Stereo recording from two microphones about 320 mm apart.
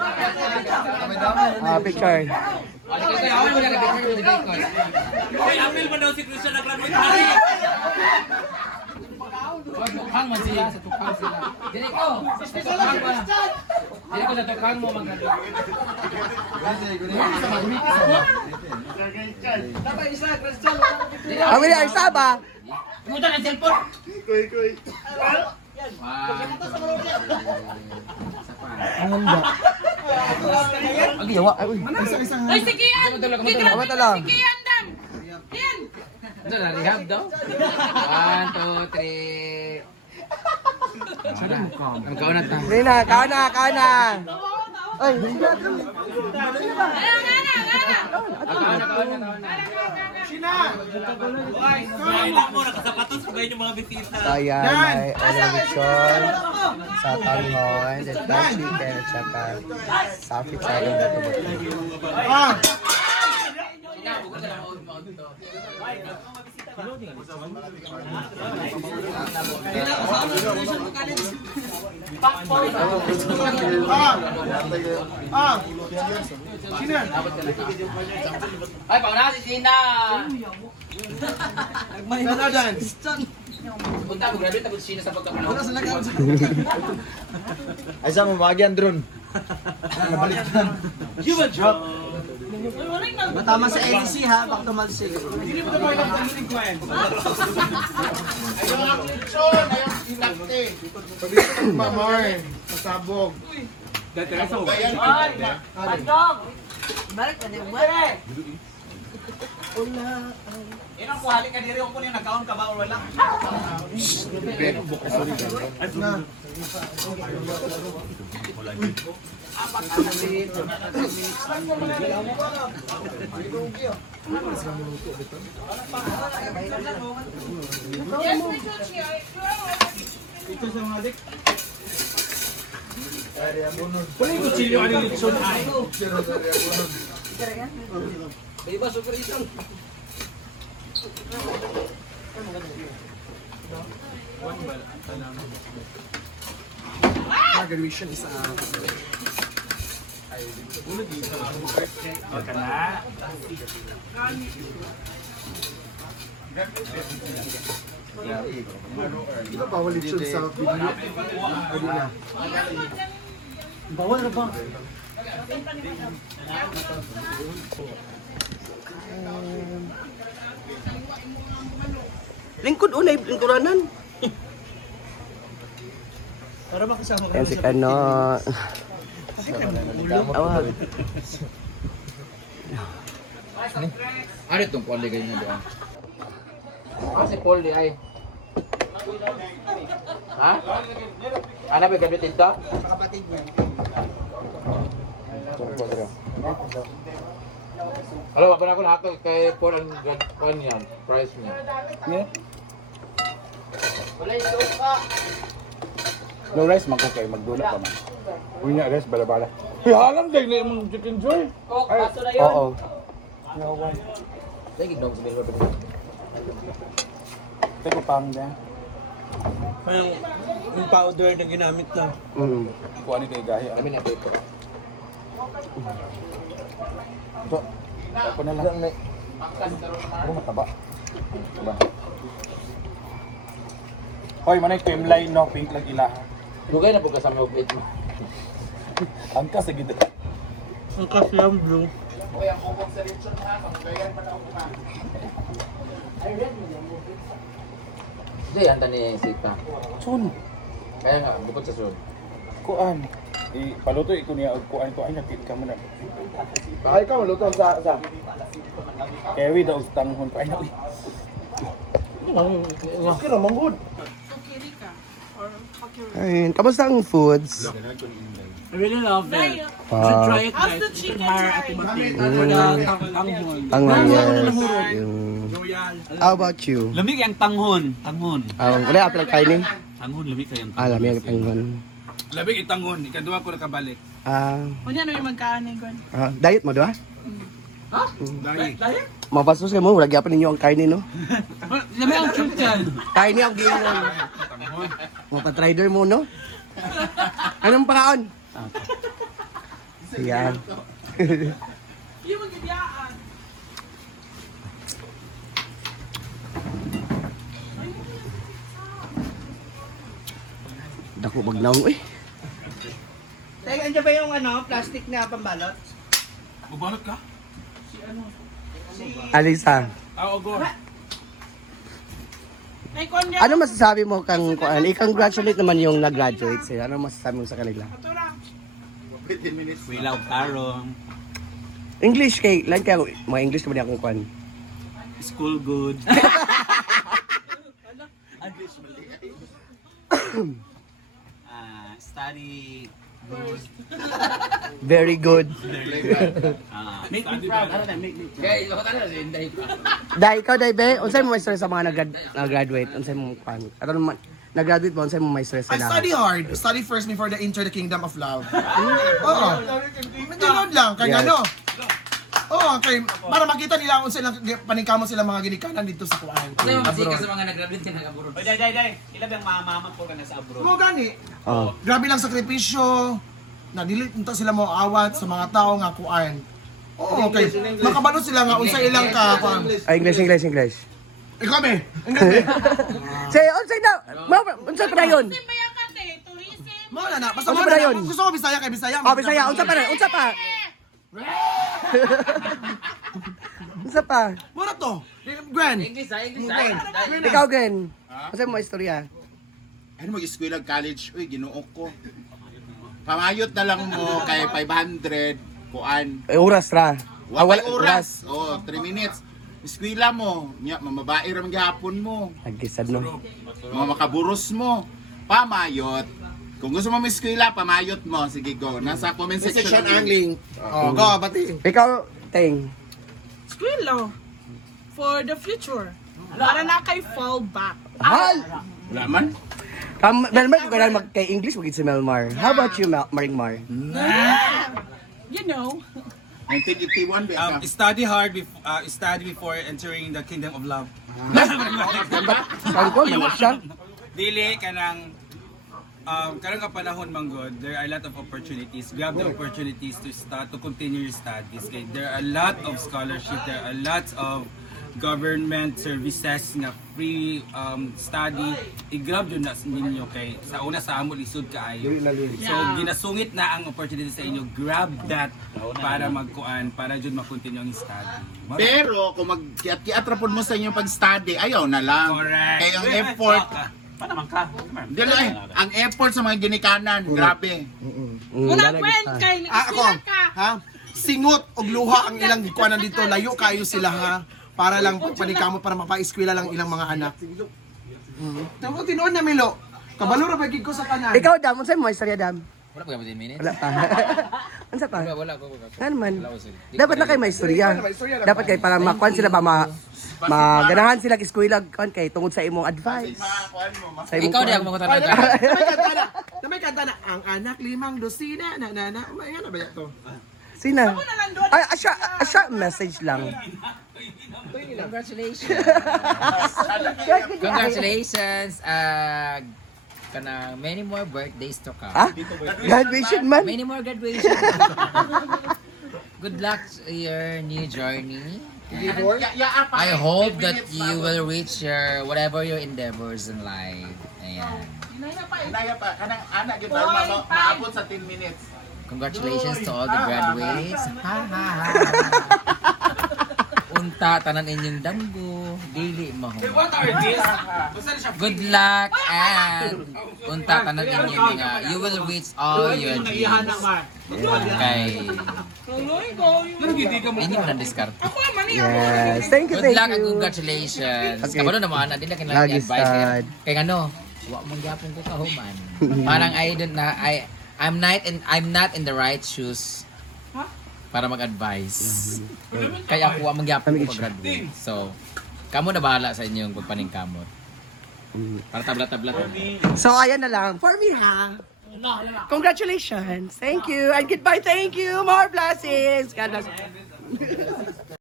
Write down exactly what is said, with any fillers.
Ah, picture. Hoy, apil man daw si Christian nag-graduate. Tukhang man siya, sa tukhang sila. Dili ko, tukhang ba? Dili ko sa tukhang mo mag-graduate. Dapat isa, Christian. Awi na, isa ba? Imutan ang cellphone. Ikoy, ikoy. Ang handa. Agi, yawa. Ay, sige yan! Awa ta lang. Sige yan, dam! Yan! Ito na, rehab daw? One, two, three. Ang kaunat na. Rina, kauna, kauna. Ay, hindi na. Kauna, kauna, kauna. Sina! Ay, lang mo, nakasapatos. Pagay yung mga bisita. So, ayan, may election sa Tanghon. Then, last weekend, at saka sa African na tumutulong. Ah! Ah! Sina! Ay, pauna si Sina! Sana dance! Punta, mag-graduate ako si Sina sa pagkapanahon. Ay, sa mamagi ang drone. Nabalikan. Human drop! Matama sa N C ha, back to Malsig. Hindi mo ito mga ilang clients. Ayong action, ayong inakte. Pabito ng mamar, masabog. Dati ka sa ugayan. Bandog! Balik ka niyo, wala. Wala. Inang kuhali ka diri ko niyo, nag-count ka ba o wala? Apa kasi ito? Ito sa mga dik. Pwede yung kutsilyo ano yung lechon ay? Iba super isang. Graduation is a ay ulo dito ka na ito pa wali siya sa video ano na bawal na ba Lingkod unay lingkuranan. Para makasama ka. Yan si Kano. Awag. Ano itong Paul di ganyan doon? Ah, si Paul di ay. Ha? Ano ba gabitin to? Kapatid niya. Halo, apa ako na kay Paul ang gan yan, price niya. Yeah. Wala ito pa. No rice man ko kay magdula pa man. Unya rice bala-bala. Hey, halang day na imong chicken joy. Oh, kaso na 'yon. Oo. Yawan. Lagi dog sa bilwa bilwa. Teko pang din. Ay, yung powder na ginamit na. Mm. Kuha ni kay gahi. Kami na paper. So, ako na lang may ano mataba. Mataba. Hoy, manay timeline no, pink lang ila. Dugay na po ka sa mga update mo. Angkas sa gid. Angkas lang blue. Hoy, ang kubog sa lechon ha, paggayan pa na ako kumain. Ay, red mo yung movie. Di anda ni Sita. Chun. Kaya nga bukod sa sun. Kuan. I paluto iko niya og kuan ko ay napit ka mo na. Ay ka maluto sa sa. Carry daw sa tanghon pa ay nawi. Okay ra manggod. Sukiri ka or pakiri. Ay, kamusta ang foods? I really love it. Uh, should try it guys. You can hire at the tanghon. Tanghon, yes. How about you? Lamig yung tanghon. Tanghon. Wala ka lang kainin? Tanghon, lamig kayong tanghon. Ah, lamig yung tanghon. Lamig yung tanghon. Ikaduha ko nakabalik. Ah. Kunya na yung magkaanin ko. Ah, diet mo doon? Ha? Diet? Diet? Mabasos kayo mo. Wala gyapon ninyo ang kainin, no? Lamig ang truth yan. Kainin ang gingon. Mapatrider mo, no? Anong pakaon? Yan. Yung magigiyaan. Dako bagnaw eh. Teka, andyan ba yung ano, plastic na pambalot? Mabalot ka? Si ano? Si... Alisa. Ah, Ogor. Ano masasabi mo kang kuan? I-congratulate naman yung nag-graduate sila. Ano masasabi mo sa kanila? fifteen minutes. We love tarong. English kay, lang kaya mga English naman akong kuan. School good. uh, study good. Very good. uh, make me proud. Okay, dahil ikaw, dahil be, unsay mo may stress sa mga nag-graduate? Unsay mo kuan? Ato naman, nag-graduate mo, unsay mo may stress sila? I study hard. Study first before the enter the kingdom of love. Oo. Hindi nun lang, kaya ano. Oo, okay. Para makita nila kung sila, paningkamon sila mga ginikanan dito sa kuan. Ano yung masika sa mga nag-graduate ka nag-abroad? Day, day, day. Ilan bang mamaman po ka na sa abroad? Oo, gani. Oh. Grabe lang sakripisyo. Nadilit nito sila mo awat sa mga tao nga kuan. Oo, okay. Makabalo sila nga unsa ilang ka kuan. Ay, English, English, English. Ikaw be. English. Say, unsay na? Unsa pa yun? Mo na na. Basta mo na yun. Gusto ko Bisaya kay Bisaya. Oh, Bisaya. Unsa pa? Unsa pa? Unsa pa? Mura to. Gwen. English, English. Ikaw, Gwen. Kasi mo istorya. Ano mag-eskwela college? Uy, ginuok ko. Pamayot na lang mo kay five hundred kuan. Eh, oras ra. Wala oras. Oh, three minutes. Eskwela mo, nya mamabae ra man gihapon mo. Agisad no. Mga makaburos mo. Pamayot. Kung gusto mo mag-eskwela, pamayot mo. Sige, go. Nasa comment section. Section angling. Oh, go, bati. Ikaw, Teng. Eskwela. For the future. Para na kay fall back. Hal! Wala man. Um, Melmar, kung kailan mag-English, mag-it's si Melmar. How about you, Maringmar? Nah. You know. nineteen eighty-one, um, study hard, before, uh, study before entering the kingdom of love. Saan ko, malas siya? Dili, kanang, um, karang kapanahon manggod, there are a lot of opportunities. We have the opportunities to start, to continue your studies. Okay? There are a lot of scholarship, there are a lot of government services na free um, study, i-grab yun na ninyo kay sa una sa amo lisod kaayo. So ginasungit na ang opportunity sa inyo, grab that para magkuan, para jud ma-continue ang study. Pero kung mag-kiat-kiatrapon mo sa inyong pag-study, ayaw na lang. Correct. Kaya ang effort, pa naman ka. Dili, ang effort sa mga ginikanan, grabe. Una friend kay sila ka. Ha? Singot og luha ang ilang gikuanan dito, layo kayo sila ha. Para lang pagpanikamo para mapa-eskwela lang ilang mga anak. Mhm. Tamo tinuod na Milo. Kabalo ra bagig ko sa kanan. Ikaw Dam, unsa mo istorya Dam? Wala pa fifteen minutes. Wala pa. Unsa pa? Wala wala ko. Ano man? Dapat na kay may istorya. Dapat kay para makuan sila ba ma maganahan sila eskwela kan kay tungod sa imong advice. Sa imong ikaw di ako makutan. Namay kanta na ang anak limang dosina na na na. May ano ba ito? Sina? Ay, asya, asya message lang. Congratulations. Congratulations. Uh, kana many more birthdays to come. Ah? Graduation man? Many more graduation. Good luck to your new journey. I hope that you will reach your whatever your endeavors in life. Ayan. Inaya pa. Kanang anak gyud maabot sa ten minutes. Congratulations to all the graduates. Ha ha ha. Unta tanan inyong damgo, dili maho. What are this? Good luck and unta tanan inyong mga you will reach all your dreams. Okay. Ini man discard. Yes, thank you, thank you. Good luck and congratulations. Kabalo naman na dili kinahanglan advice kay ano, wa man gyapon ko kahuman. Parang I don't na I I'm not in I'm not in the right shoes huh? Para mag-advise. Mm-hmm. Kaya ako magyapon ko pag-graduate. So, kamo na bahala sa inyong pagpaningkamot. Mm-hmm. Para tabla-tabla. So, ayan na lang. For me ha. Congratulations. Thank you. And goodbye. Thank you. More blessings. God bless.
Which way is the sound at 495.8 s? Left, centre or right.
Centre.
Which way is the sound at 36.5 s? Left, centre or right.
Left.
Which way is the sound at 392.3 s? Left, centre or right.
Left.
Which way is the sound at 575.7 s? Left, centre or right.
Centre.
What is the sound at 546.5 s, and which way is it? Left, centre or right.
Speech, left.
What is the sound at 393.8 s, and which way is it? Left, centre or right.
Speech, centre.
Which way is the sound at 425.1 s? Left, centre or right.
Centre.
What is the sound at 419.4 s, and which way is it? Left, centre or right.
Speech, right.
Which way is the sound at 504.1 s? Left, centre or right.
Centre.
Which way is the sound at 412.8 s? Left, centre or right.
Centre.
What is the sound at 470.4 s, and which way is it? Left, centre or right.
A man's voice, centre.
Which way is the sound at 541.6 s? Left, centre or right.
Centre.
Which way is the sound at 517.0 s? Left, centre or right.
Centre.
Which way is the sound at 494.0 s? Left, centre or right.
Centre.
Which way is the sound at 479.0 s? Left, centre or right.
Left.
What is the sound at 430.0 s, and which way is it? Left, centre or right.
Speech, centre.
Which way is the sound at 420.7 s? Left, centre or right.
Centre.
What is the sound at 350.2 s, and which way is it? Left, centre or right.
Speech, centre.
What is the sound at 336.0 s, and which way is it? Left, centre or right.
A man's voice, left.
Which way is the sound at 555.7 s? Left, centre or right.
Left.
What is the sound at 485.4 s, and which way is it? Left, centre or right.
A man's voice, centre.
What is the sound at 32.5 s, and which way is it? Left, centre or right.
Speech, left.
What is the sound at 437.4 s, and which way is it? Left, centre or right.
Speech, centre.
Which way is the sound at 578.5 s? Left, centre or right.
Centre.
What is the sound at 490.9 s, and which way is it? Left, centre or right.
A man's voice, centre.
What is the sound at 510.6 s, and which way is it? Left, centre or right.
A woman's voice, centre.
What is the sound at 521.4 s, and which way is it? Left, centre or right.
Speech, centre.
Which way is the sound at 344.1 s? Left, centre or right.
Centre.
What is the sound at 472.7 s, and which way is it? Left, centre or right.
A man's voice, centre.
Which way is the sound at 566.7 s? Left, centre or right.
Centre.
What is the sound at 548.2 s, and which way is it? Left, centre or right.
Speech, centre.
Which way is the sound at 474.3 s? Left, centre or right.
Centre.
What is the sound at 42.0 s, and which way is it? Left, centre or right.
Speech, left.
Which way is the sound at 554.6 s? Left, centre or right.
Centre.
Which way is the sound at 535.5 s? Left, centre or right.
Centre.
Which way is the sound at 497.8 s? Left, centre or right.
Left.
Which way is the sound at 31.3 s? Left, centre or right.
Centre.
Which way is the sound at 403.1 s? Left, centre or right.
Centre.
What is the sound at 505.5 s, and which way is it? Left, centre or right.
A woman's voice, left.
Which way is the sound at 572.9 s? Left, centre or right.
Centre.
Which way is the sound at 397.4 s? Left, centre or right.
Centre.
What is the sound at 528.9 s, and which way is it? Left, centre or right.
Speech, centre.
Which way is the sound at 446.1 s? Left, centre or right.
Centre.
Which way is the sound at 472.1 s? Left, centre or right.
Left.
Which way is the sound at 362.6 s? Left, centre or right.
Centre.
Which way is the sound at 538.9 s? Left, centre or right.
Centre.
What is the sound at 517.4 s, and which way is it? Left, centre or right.
Speech, centre.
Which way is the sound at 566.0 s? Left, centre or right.
Centre.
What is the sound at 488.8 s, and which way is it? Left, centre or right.
A man's voice, centre.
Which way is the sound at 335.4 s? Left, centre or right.
Centre.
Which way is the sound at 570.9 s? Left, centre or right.
Centre.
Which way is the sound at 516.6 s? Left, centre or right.
Centre.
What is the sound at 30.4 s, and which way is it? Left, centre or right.
Chatter, left.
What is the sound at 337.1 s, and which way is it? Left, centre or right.
Snicker, left.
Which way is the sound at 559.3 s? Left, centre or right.
Centre.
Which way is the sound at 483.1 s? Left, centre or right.
Centre.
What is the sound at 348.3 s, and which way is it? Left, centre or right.
A man's voice, left.